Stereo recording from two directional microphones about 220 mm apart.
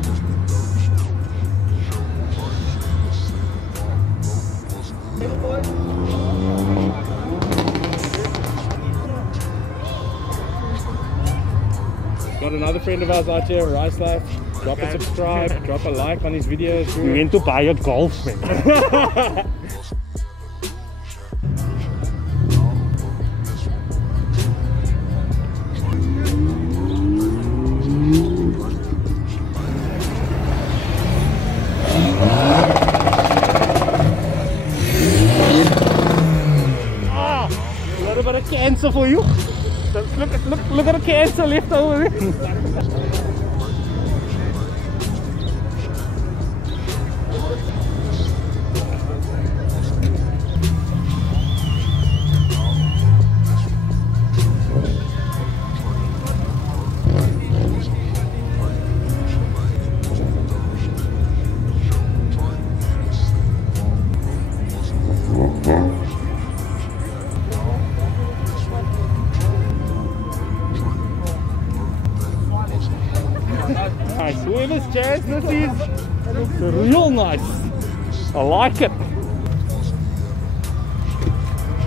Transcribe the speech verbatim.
Got another friend of ours out here, Rice Life. Drop okay. a subscribe, drop a like on his videos. We went to buy a golf, man. Ah, a little bit of cancer for you. Look at, look, look at the cancer left over there. Nice. Whoever's chance this is, it's real nice. I like it.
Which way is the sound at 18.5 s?
35° left (ahead or behind).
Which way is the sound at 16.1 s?
40° left (ahead or behind).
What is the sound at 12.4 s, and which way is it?
Speech, 45° left (ahead or behind).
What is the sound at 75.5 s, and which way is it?
Music, centre (ahead or behind).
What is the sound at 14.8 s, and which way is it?
Speech, centre (ahead or behind).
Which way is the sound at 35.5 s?
25° left (ahead or behind).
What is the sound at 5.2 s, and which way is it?
Music, centre (ahead or behind).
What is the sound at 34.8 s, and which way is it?
Vehicle, 45° left (ahead or behind).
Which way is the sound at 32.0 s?
15° left (ahead or behind).